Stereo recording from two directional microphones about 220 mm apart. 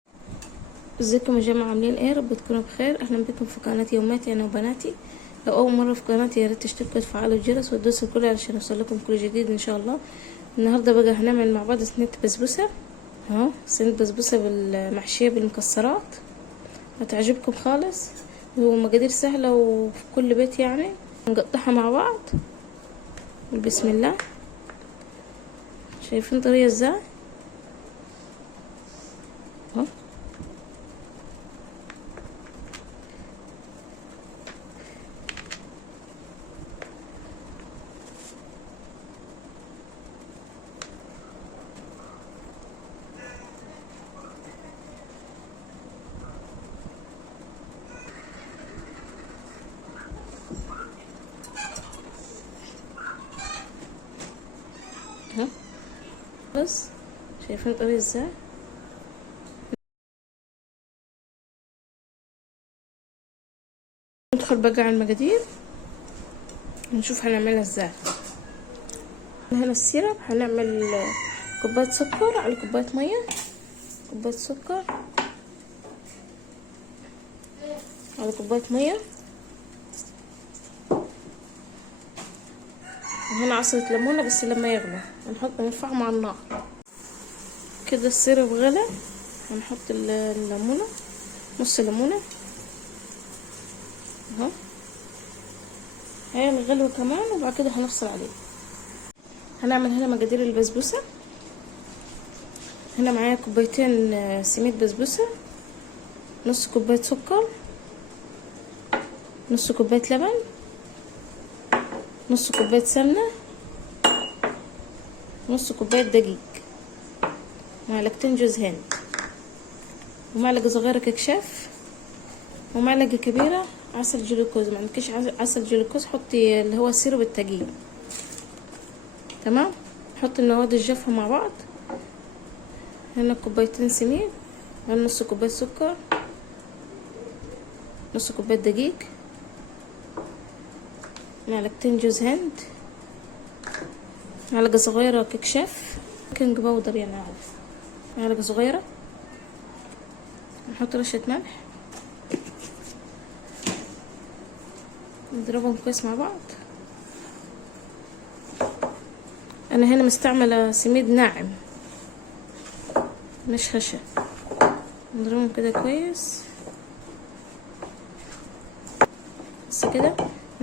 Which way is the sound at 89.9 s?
40° left (ahead or behind).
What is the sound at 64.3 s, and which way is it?
Speech, 40° left (ahead or behind).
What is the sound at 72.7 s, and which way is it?
Stir, 10° right (ahead or behind).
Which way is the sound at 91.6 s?
40° left (ahead or behind).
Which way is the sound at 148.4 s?
35° left (ahead or behind).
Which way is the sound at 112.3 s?
30° left (ahead or behind).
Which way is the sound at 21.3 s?
35° left (ahead or behind).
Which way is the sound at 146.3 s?
40° left (ahead or behind).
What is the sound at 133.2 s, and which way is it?
A woman's voice, 40° left (ahead or behind).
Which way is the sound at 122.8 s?
35° left (ahead or behind).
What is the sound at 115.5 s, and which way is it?
A woman's voice, 30° left (ahead or behind).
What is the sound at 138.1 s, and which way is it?
A woman's voice, 40° left (ahead or behind).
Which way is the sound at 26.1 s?
40° left (ahead or behind).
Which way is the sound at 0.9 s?
30° left (ahead or behind).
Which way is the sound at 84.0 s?
10° right (ahead or behind).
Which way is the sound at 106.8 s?
35° left (ahead or behind).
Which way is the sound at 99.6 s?
15° left (ahead or behind).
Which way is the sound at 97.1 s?
25° left (ahead or behind).